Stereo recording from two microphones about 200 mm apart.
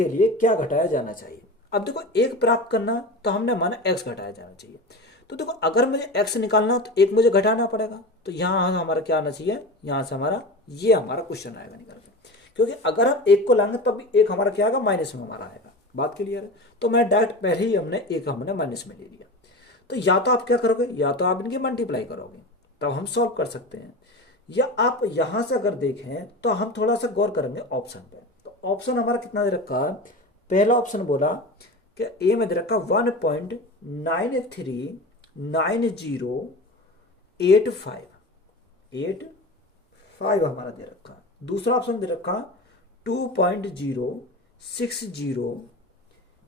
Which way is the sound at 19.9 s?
55° left (ahead or behind).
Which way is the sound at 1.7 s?
55° left (ahead or behind).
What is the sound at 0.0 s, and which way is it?
Speech, 40° left (ahead or behind).